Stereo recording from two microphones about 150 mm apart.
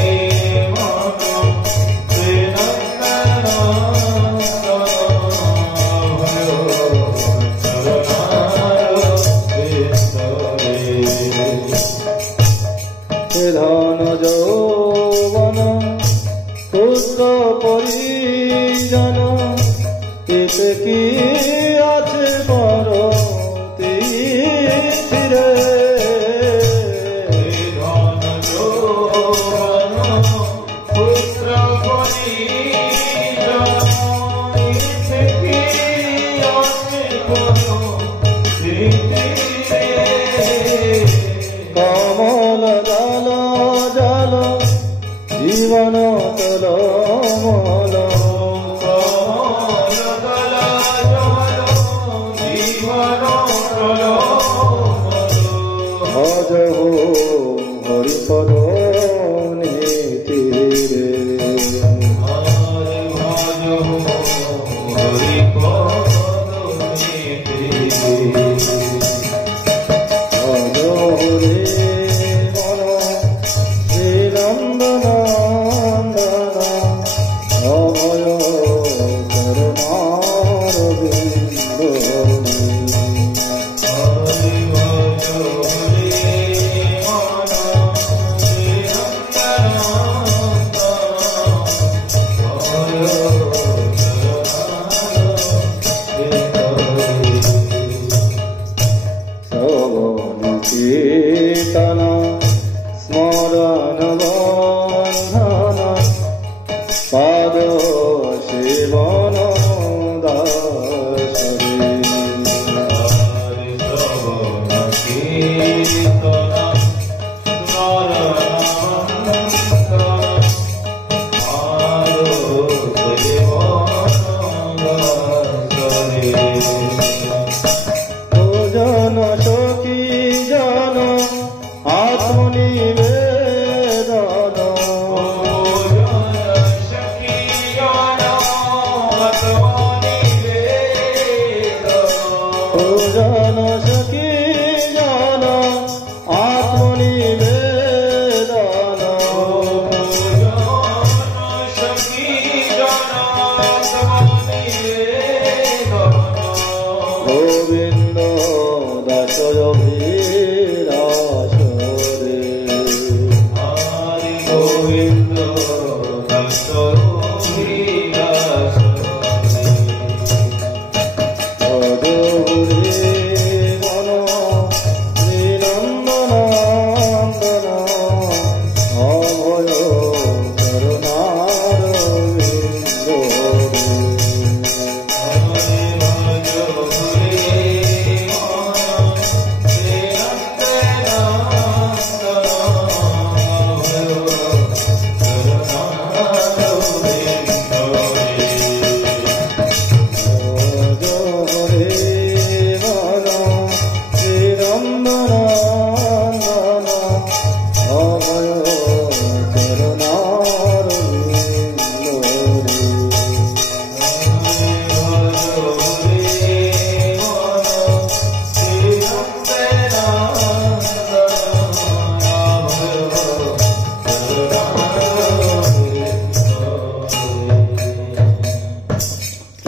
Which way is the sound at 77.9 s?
55° left (ahead or behind).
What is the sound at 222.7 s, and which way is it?
Music, 50° left (ahead or behind).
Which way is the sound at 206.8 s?
55° left (ahead or behind).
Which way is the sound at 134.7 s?
55° left (ahead or behind).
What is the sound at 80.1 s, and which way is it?
Music, 55° left (ahead or behind).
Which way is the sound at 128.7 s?
20° left (ahead or behind).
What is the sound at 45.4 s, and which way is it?
Music, 20° left (ahead or behind).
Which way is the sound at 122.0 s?
55° left (ahead or behind).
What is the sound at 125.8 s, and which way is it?
Music, 55° left (ahead or behind).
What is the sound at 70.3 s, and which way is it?
Music, 55° left (ahead or behind).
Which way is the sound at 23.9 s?
20° left (ahead or behind).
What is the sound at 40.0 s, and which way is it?
Music, 55° left (ahead or behind).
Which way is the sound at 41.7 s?
20° left (ahead or behind).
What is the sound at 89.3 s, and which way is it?
Music, 55° left (ahead or behind).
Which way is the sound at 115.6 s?
55° left (ahead or behind).